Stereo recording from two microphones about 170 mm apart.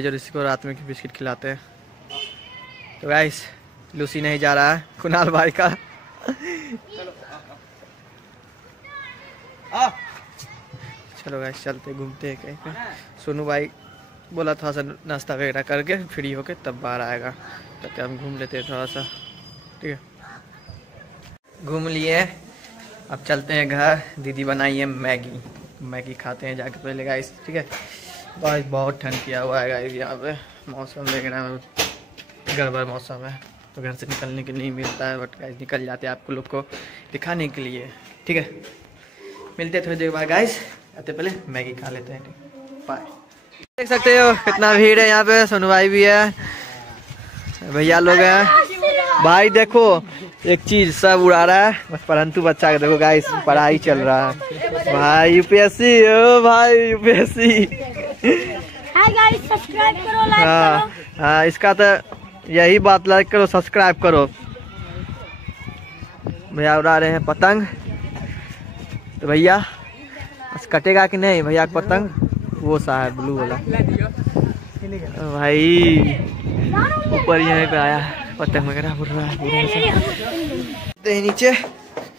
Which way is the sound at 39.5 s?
Centre (ahead or behind).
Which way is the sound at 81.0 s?
Centre (ahead or behind).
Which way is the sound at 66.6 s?
10° left (ahead or behind).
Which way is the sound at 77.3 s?
Centre (ahead or behind).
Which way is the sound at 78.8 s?
30° left (ahead or behind).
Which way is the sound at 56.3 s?
25° left (ahead or behind).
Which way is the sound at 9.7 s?
10° left (ahead or behind).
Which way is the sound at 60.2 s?
10° left (ahead or behind).